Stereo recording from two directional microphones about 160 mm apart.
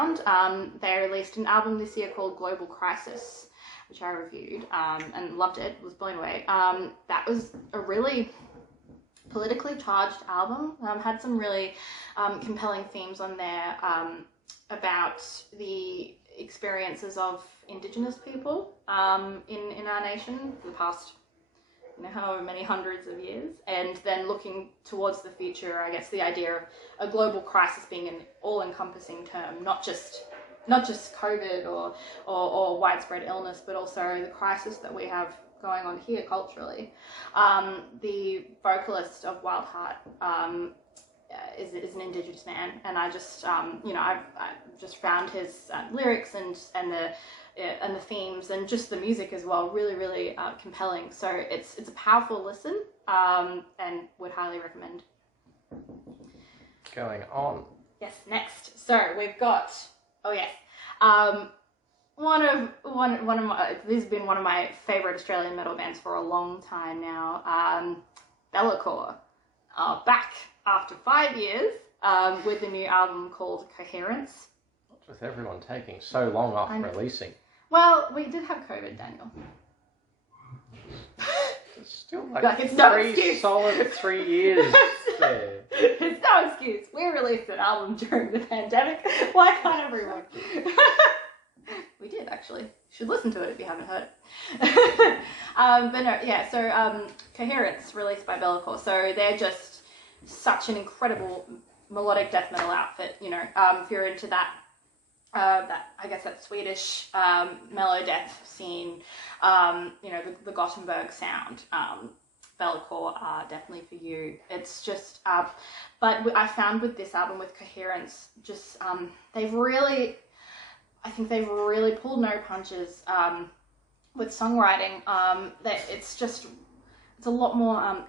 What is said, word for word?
Um, they released an album this year called Global Crisis, which I reviewed um, and loved it, was blown away. Um, that was a really politically charged album, um, had some really um, compelling themes on there um, about the experiences of Indigenous people um, in, in our nation for the past, you know, however many hundreds of years, and then looking towards the future, I guess the idea of a global crisis being an all-encompassing term, not just not just COVID or, or, or widespread illness, but also the crisis that we have going on here culturally. Um, the vocalist of Wildheart um, is, is an Indigenous man, and I just, um, you know, I've, I've just found his uh, lyrics and and the and the themes and just the music as well really, really uh, compelling. So it's it's a powerful listen, um, and would highly recommend. Going on. Yes, next. So we've got. Oh yes. Um, One of one one of my this has been one of my favorite Australian metal bands for a long time now. Um, Be'lakor are back after five years um, with a new album called Coherence. What's with everyone taking so long off releasing? Well, we did have COVID, Daniel. It's still like, like it's no three excuse. solid three years there. It's no excuse. We released an album during the pandemic. Why can't everyone? We did, actually. You should listen to it if you haven't heard it. um, but no, yeah, so um, Coherence, released by Be'lakor. So they're just such an incredible melodic death metal outfit, you know, um, if you're into that, uh, that I guess that Swedish um, mellow death scene, um, you know, the, the Gothenburg sound, um, Be'lakor are definitely for you. It's just, uh, but I found with this album, with Coherence, just, um, they've really... I think they've really pulled no punches um, with songwriting. Um, that it's just, it's a lot more um,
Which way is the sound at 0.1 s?
25° left (ahead or behind).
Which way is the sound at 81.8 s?
10° right (ahead or behind).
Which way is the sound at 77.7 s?
25° left (ahead or behind).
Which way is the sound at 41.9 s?
25° left (ahead or behind).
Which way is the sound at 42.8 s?
25° left (ahead or behind).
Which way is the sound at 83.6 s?
20° left (ahead or behind).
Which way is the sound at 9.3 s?
25° left (ahead or behind).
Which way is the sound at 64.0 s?
25° left (ahead or behind).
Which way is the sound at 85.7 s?
25° left (ahead or behind).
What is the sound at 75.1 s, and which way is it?
Speech, 10° right (ahead or behind).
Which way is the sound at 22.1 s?
30° left (ahead or behind).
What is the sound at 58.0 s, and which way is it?
A woman's voice, 25° left (ahead or behind).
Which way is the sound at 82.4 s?
20° left (ahead or behind).